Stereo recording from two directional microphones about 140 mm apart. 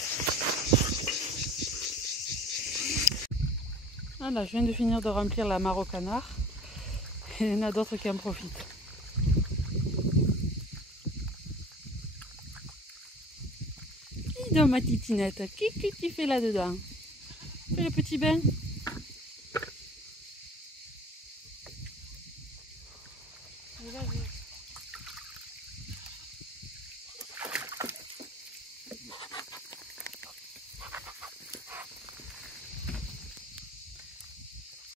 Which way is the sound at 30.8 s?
15° right (ahead or behind).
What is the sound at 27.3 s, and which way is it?
Rowboat, 15° right (ahead or behind).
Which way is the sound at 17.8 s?
Centre (ahead or behind).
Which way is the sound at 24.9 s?
5° right (ahead or behind).